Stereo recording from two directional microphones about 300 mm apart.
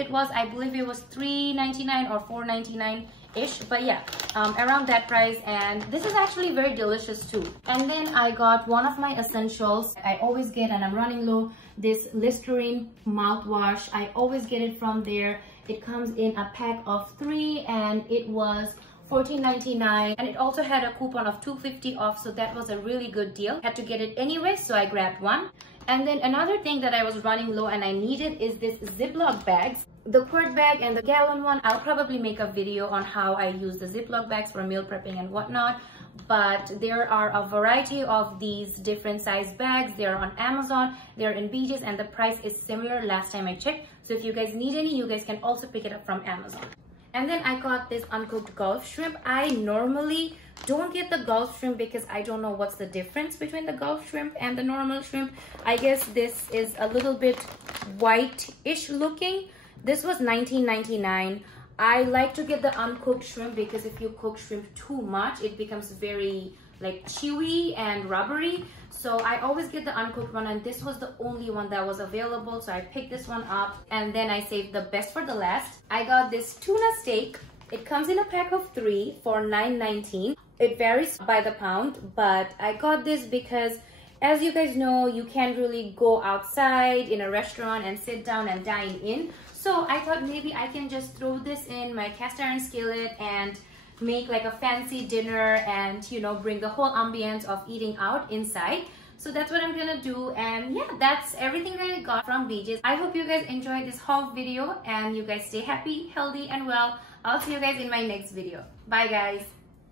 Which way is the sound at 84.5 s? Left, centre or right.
Centre.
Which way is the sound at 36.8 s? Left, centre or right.
Centre.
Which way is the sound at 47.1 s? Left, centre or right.
Centre.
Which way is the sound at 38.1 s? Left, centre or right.
Centre.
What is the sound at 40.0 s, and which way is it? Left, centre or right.
Speech, centre.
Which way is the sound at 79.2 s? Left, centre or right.
Centre.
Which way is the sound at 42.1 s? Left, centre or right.
Centre.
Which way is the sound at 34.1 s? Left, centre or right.
Centre.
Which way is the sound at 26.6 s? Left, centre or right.
Centre.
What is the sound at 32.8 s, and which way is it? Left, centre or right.
Speech, centre.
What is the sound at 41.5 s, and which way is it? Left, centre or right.
A woman's voice, centre.